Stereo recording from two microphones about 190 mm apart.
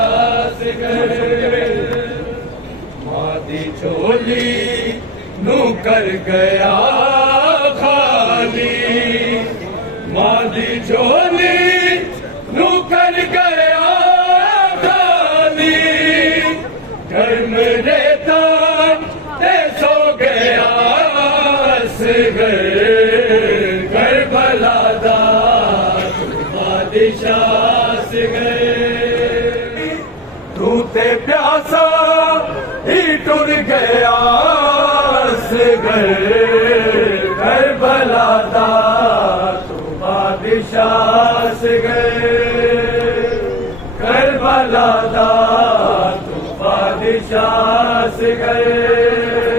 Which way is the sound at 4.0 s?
60° right (ahead or behind).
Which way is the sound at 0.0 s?
55° right (ahead or behind).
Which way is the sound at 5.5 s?
60° right (ahead or behind).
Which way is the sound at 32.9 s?
15° left (ahead or behind).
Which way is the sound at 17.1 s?
55° right (ahead or behind).